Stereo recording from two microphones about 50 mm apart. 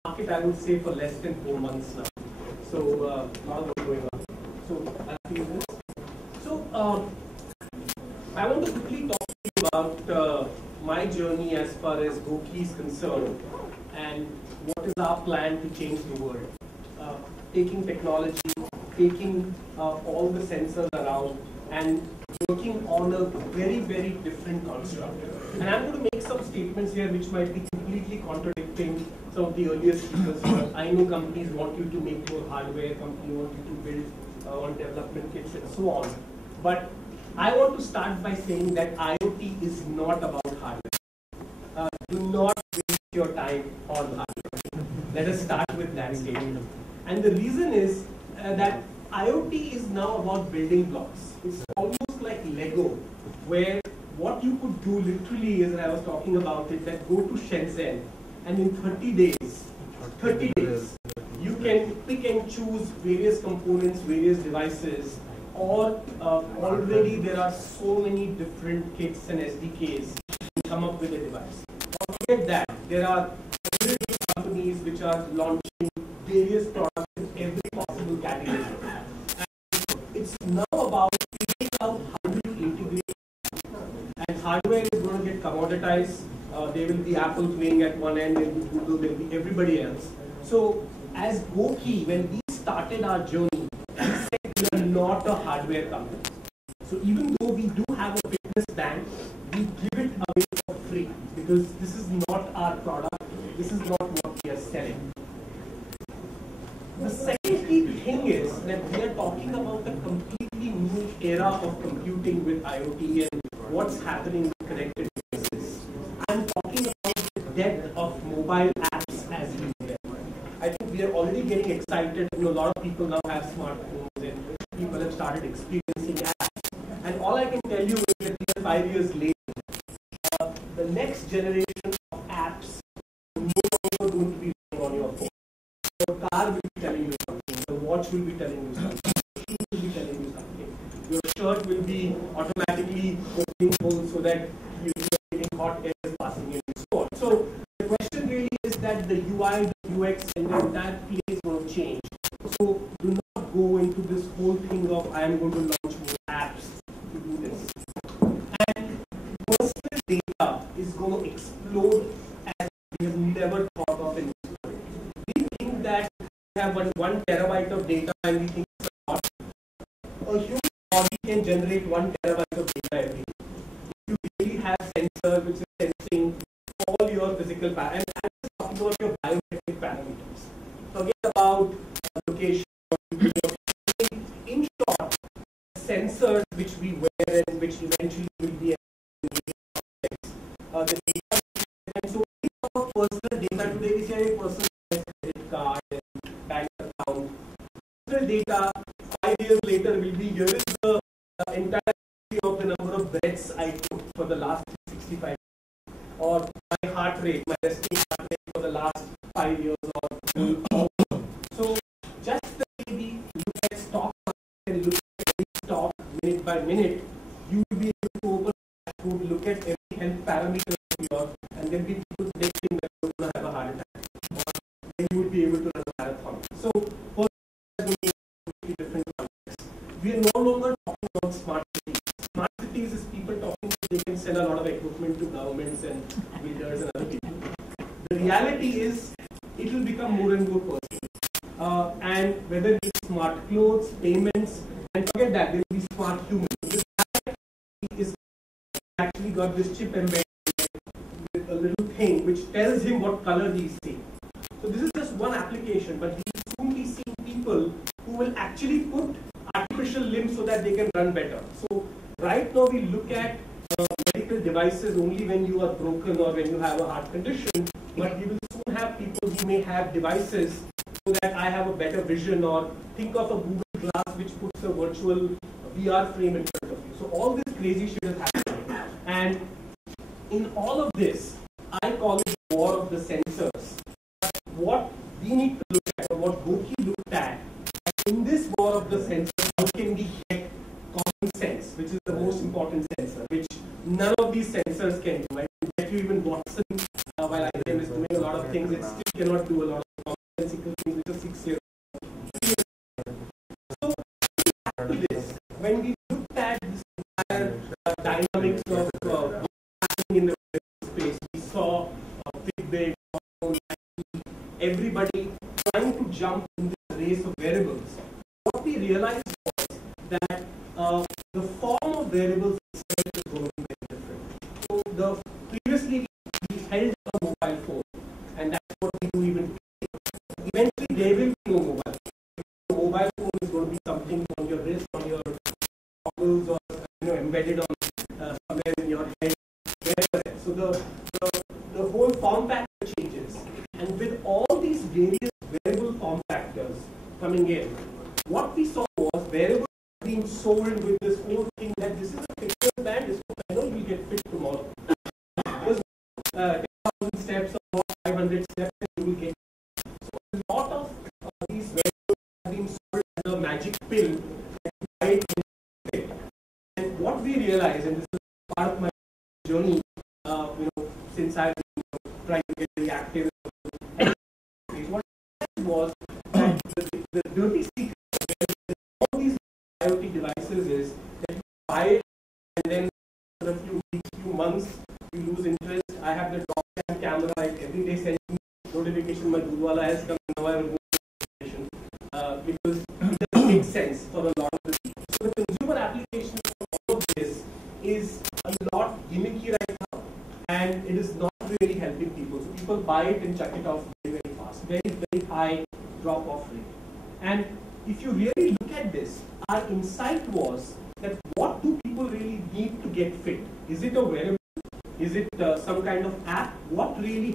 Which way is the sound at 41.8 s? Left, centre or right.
Centre.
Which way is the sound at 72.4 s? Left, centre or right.
Centre.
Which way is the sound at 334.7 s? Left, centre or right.
Centre.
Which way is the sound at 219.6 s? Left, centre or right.
Centre.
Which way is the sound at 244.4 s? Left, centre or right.
Centre.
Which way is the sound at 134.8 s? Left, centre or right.
Centre.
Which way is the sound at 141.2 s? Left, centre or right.
Centre.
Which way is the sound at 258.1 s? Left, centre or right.
Centre.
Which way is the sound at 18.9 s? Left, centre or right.
Centre.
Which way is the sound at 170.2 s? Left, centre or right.
Centre.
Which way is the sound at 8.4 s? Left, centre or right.
Centre.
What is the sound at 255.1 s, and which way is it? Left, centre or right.
Speech, centre.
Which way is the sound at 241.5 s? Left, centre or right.
Centre.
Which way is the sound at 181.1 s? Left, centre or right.
Centre.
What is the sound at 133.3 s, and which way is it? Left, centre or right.
Music, left.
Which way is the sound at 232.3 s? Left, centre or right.
Centre.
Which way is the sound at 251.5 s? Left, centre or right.
Centre.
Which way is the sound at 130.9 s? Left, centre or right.
Centre.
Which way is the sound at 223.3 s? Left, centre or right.
Centre.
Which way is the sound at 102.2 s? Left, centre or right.
Centre.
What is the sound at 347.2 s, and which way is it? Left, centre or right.
A man's voice, centre.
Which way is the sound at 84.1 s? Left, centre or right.
Centre.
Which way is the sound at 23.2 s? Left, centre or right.
Centre.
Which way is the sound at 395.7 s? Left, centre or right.
Centre.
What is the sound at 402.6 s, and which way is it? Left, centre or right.
Speech, centre.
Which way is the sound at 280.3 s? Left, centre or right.
Centre.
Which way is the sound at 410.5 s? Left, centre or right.
Centre.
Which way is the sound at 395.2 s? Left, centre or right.
Centre.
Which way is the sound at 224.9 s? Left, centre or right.
Centre.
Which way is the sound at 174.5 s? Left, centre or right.
Centre.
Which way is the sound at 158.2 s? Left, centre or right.
Centre.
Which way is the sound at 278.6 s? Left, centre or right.
Centre.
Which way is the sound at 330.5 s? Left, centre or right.
Centre.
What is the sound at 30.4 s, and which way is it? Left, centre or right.
A man's voice, centre.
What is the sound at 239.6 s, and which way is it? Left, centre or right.
A man's voice, centre.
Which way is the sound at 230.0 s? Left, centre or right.
Centre.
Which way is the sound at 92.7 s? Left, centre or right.
Centre.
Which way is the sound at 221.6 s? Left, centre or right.
Centre.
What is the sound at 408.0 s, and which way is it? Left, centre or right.
Speech, centre.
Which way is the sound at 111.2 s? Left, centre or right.
Centre.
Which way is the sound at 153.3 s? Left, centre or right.
Centre.